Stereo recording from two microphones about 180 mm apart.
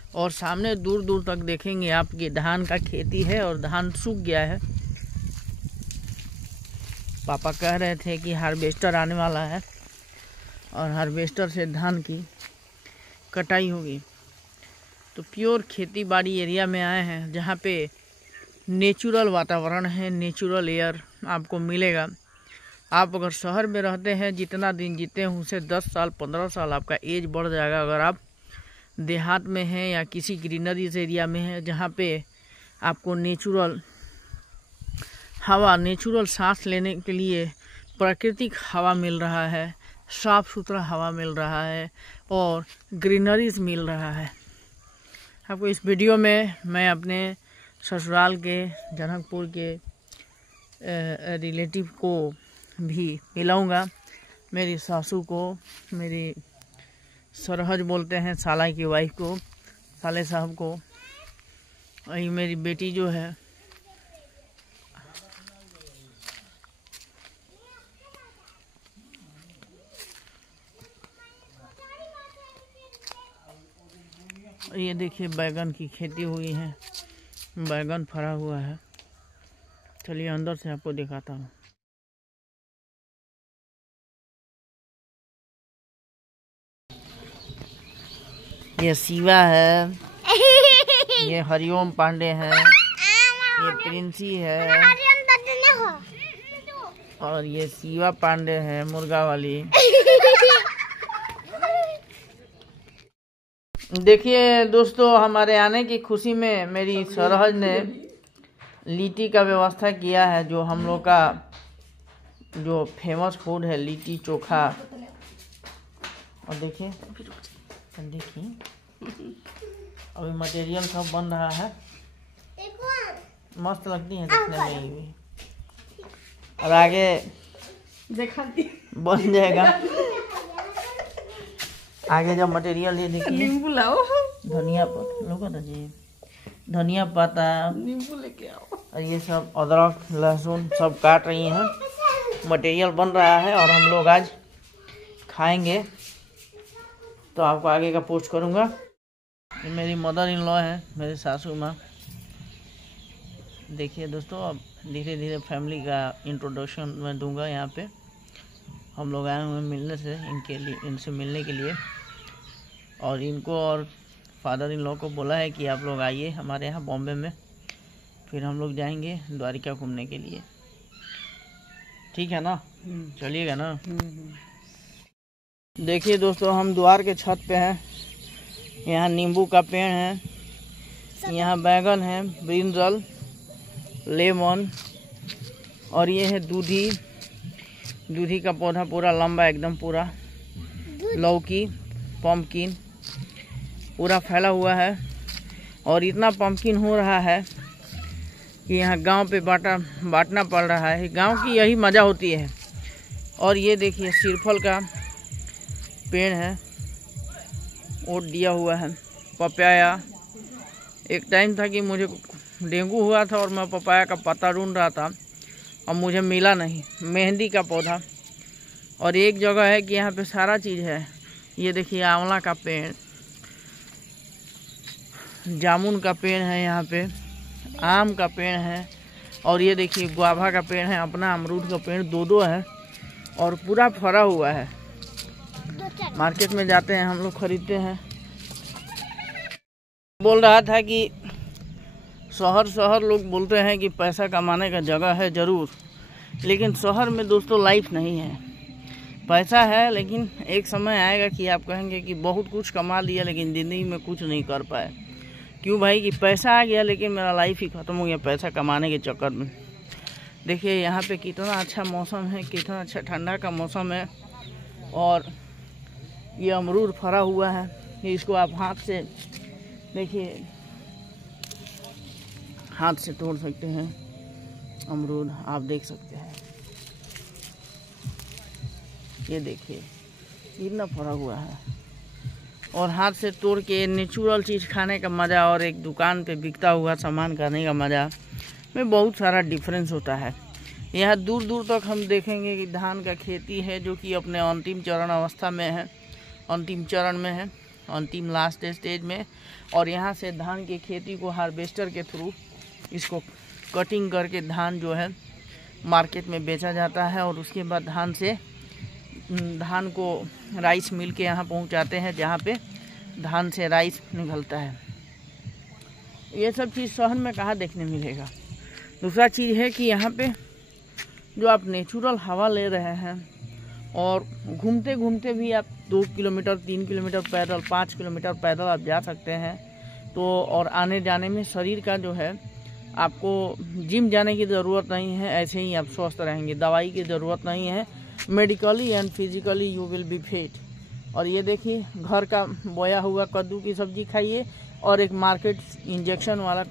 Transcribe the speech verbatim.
और सामने दूर दूर तक देखेंगे आप ये धान का खेती है और धान सूख गया है। पापा कह रहे थे कि हार्वेस्टर आने वाला है और हार्वेस्टर से धान की कटाई होगी। तो प्योर खेती बाड़ी एरिया में आए हैं जहाँ पे नेचुरल वातावरण है, नेचुरल एयर आपको मिलेगा। आप अगर शहर में रहते हैं, जितना दिन जीते हैं उससे दस साल पंद्रह साल आपका एज बढ़ जाएगा। अगर आप देहात में हैं या किसी ग्रीनरीज एरिया में हैं जहाँ पे आपको नेचुरल हवा, नेचुरल सांस लेने के लिए प्राकृतिक हवा मिल रहा है, साफ़ सुथरा हवा मिल रहा है और ग्रीनरीज मिल रहा है। आपको इस वीडियो में मैं अपने ससुराल के जनकपुर के रिलेटिव को भी मिलाऊंगा। मेरी सासू को, मेरी सरहज बोलते हैं साला की वाइफ को, साले साहब को, और ये मेरी बेटी जो है ये देखिए बैगन की खेती हुई है, बैगन फरा हुआ है। चलिए अंदर से आपको दिखाता हूँ। ये शिवा है, ये हरिओम पांडे है, ये प्रिंसी है और ये शिवा पांडे है मुर्गा वाली। देखिए दोस्तों, हमारे आने की खुशी में मेरी सरहज ने लीटी का व्यवस्था किया है, जो हम लोग का जो फेमस फूड है लिट्टी चोखा। और देखिए देखिए अभी मटेरियल सब बन रहा है, मस्त लगती है देखने में भी, और आगे बन जाएगा। आगे जब मटेरियल ये देखिए, नींबू लाओ, धनिया पत्ता लोग जी, धनिया पत्ता, नींबू लेके आओ, और ये सब अदरक लहसुन सब काट रही हैं। मटेरियल बन रहा है और हम लोग आज खाएंगे, तो आपको आगे का पोस्ट करूँगा। ये मेरी मदर इन लॉ है, मेरे सासू माँ। देखिए दोस्तों, अब धीरे धीरे फैमिली का इंट्रोडक्शन मैं दूंगा। यहाँ पे हम लोग आए हुए मिलने से इनके लिए, इनसे मिलने के लिए, और इनको और फादर इन लॉ को बोला है कि आप लोग आइए हमारे यहाँ बॉम्बे में, फिर हम लोग जाएंगे द्वारिका घूमने के लिए। ठीक है ना? चलिएगा ना? देखिए दोस्तों, हम द्वार के छत पे हैं। यहाँ नींबू का पेड़ है, यहाँ बैगन है, ब्रिंजल, लेमन, और ये है दूधी। दूधी का पौधा पूरा लंबा, एकदम पूरा। लौकी, पम्पकिन पूरा फैला हुआ है। और इतना पम्पकिन हो रहा है कि यहाँ गांव पे बांटा बांटना पड़ रहा है। गांव की यही मज़ा होती है। और ये देखिए सीरफल का पेड़ है, ओट दिया हुआ है। पपाया, एक टाइम था कि मुझे डेंगू हुआ था और मैं पपाया का पत्ता ढूंढ रहा था, अब मुझे मिला नहीं। मेहंदी का पौधा। और एक जगह है कि यहाँ पे सारा चीज़ है। ये देखिए आंवला का पेड़, जामुन का पेड़ है, यहाँ पे आम का पेड़ है। और ये देखिए गुआवा का पेड़ है, अपना अमरूद का पेड़ दो दो है और पूरा फरा हुआ है। मार्केट में जाते हैं हम लोग, खरीदते हैं। बोल रहा था कि शहर शहर लोग बोलते हैं कि पैसा कमाने का जगह है ज़रूर, लेकिन शहर में दोस्तों लाइफ नहीं है। पैसा है लेकिन एक समय आएगा कि आप कहेंगे कि बहुत कुछ कमा लिया लेकिन ज़िंदगी में कुछ नहीं कर पाए। क्यों भाई? कि पैसा आ गया लेकिन मेरा लाइफ ही ख़त्म हो गया पैसा कमाने के चक्कर में। देखिए यहाँ पे कितना अच्छा मौसम है, कितना अच्छा ठंडा का मौसम है। और ये अमरूद फरा हुआ है, इसको आप हाथ से देखिए, हाथ से तोड़ सकते हैं। अमरूद आप देख सकते हैं, ये देखिए कितना फरा हुआ है। और हाथ से तोड़ के नेचुरल चीज़ खाने का मज़ा और एक दुकान पे बिकता हुआ सामान खाने का मज़ा में बहुत सारा डिफरेंस होता है। यहाँ दूर दूर तक हम देखेंगे कि धान का खेती है, जो कि अपने अंतिम चरण अवस्था में है, अंतिम चरण में है, अंतिम लास्ट स्टेज में। और यहाँ से धान की खेती को हार्वेस्टर के थ्रू इसको कटिंग करके धान जो है मार्केट में बेचा जाता है। और उसके बाद धान से धान को राइस मिल के यहाँ पहुँचाते हैं, जहाँ पे धान से राइस निकलता है। ये सब चीज़ शहर में कहाँ देखने मिलेगा। दूसरा चीज़ है कि यहाँ पे जो आप नेचुरल हवा ले रहे हैं और घूमते घूमते भी आप दो किलोमीटर तीन किलोमीटर पैदल, पाँच किलोमीटर पैदल आप जा सकते हैं। तो और आने जाने में शरीर का जो है, आपको जिम जाने की ज़रूरत नहीं है, ऐसे ही आप स्वस्थ रहेंगे। दवाई की ज़रूरत नहीं है। Medically and physically you will be fit. और ये देखिए घर का बोया हुआ कद्दू की सब्ज़ी खाइए और एक मार्केट इंजेक्शन वाला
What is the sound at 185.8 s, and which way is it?
Speech, 10° left (ahead or behind).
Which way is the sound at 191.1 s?
5° left (ahead or behind).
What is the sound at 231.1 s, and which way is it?
Speech, 5° left (ahead or behind).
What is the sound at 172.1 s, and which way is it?
A man's voice, centre (ahead or behind).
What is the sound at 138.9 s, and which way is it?
Speech, 20° left (ahead or behind).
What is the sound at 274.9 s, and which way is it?
Speech, 20° right (ahead or behind).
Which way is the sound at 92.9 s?
Centre (ahead or behind).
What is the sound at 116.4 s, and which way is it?
Speech, 20° left (ahead or behind).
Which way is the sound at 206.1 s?
Centre (ahead or behind).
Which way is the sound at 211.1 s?
5° left (ahead or behind).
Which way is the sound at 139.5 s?
5° right (ahead or behind).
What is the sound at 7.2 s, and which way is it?
Speech, centre (ahead or behind).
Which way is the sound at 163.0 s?
Centre (ahead or behind).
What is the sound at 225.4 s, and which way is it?
Speech, 5° left (ahead or behind).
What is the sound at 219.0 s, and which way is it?
Speech, centre (ahead or behind).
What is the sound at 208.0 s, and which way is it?
Speech, 5° left (ahead or behind).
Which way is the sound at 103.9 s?
5° left (ahead or behind).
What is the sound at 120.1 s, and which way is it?
Speech, 30° left (ahead or behind).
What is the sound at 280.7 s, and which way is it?
Speech, 10° right (ahead or behind).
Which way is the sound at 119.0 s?
Centre (ahead or behind).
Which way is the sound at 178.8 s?
Centre (ahead or behind).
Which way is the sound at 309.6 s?
Centre (ahead or behind).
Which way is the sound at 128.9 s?
Centre (ahead or behind).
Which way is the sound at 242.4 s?
15° left (ahead or behind).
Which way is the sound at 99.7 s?
55° left (ahead or behind).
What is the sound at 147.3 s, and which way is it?
Speech, 5° right (ahead or behind).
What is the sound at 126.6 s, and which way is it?
Speech, 5° left (ahead or behind).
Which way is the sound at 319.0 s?
10° left (ahead or behind).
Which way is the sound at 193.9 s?
10° left (ahead or behind).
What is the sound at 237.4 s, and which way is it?
Speech, centre (ahead or behind).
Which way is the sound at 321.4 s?
10° left (ahead or behind).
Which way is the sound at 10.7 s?
20° left (ahead or behind).